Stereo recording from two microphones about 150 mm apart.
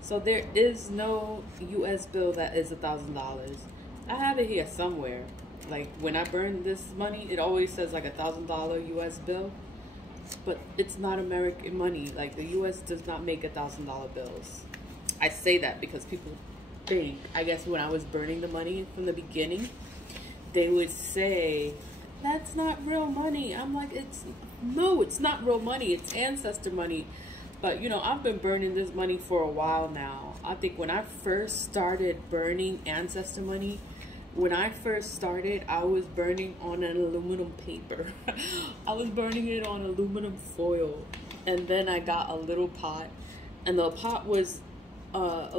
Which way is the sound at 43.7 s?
45° right (ahead or behind).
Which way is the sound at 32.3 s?
55° right (ahead or behind).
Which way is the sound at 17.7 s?
55° right (ahead or behind).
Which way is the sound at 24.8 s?
50° right (ahead or behind).